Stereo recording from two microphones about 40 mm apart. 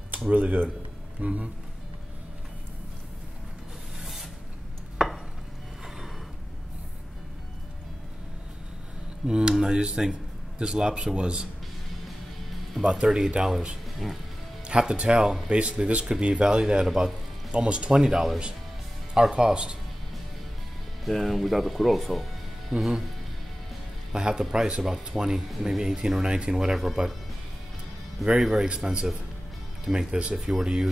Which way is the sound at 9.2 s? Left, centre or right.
Right.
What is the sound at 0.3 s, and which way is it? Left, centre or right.
Speech, right.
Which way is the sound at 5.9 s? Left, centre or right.
Centre.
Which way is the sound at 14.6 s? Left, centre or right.
Right.